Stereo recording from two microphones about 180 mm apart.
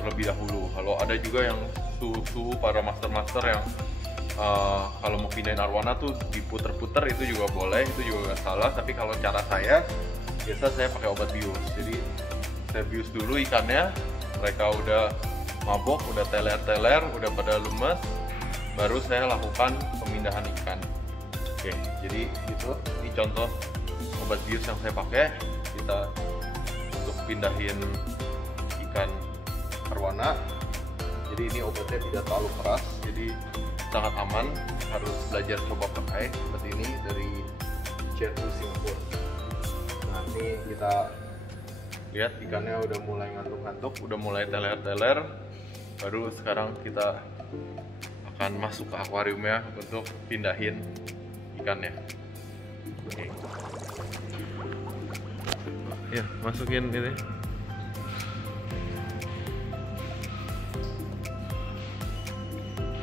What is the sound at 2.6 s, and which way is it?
Speech, 10° left (ahead or behind).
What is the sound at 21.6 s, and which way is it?
Speech, centre (ahead or behind).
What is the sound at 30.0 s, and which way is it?
Speech, centre (ahead or behind).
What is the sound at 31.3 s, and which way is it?
Speech, centre (ahead or behind).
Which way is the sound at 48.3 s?
Centre (ahead or behind).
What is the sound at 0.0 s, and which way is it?
Speech, centre (ahead or behind).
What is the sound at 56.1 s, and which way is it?
Speech, centre (ahead or behind).